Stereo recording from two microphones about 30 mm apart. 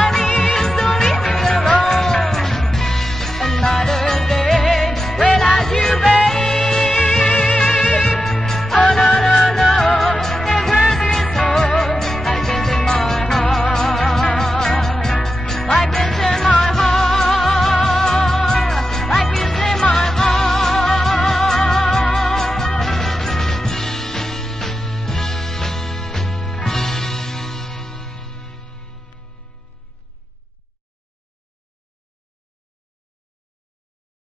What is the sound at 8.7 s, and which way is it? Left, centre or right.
Music, centre.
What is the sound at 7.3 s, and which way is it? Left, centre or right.
Music, left.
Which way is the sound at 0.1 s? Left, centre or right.
Centre.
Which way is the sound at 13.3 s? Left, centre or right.
Centre.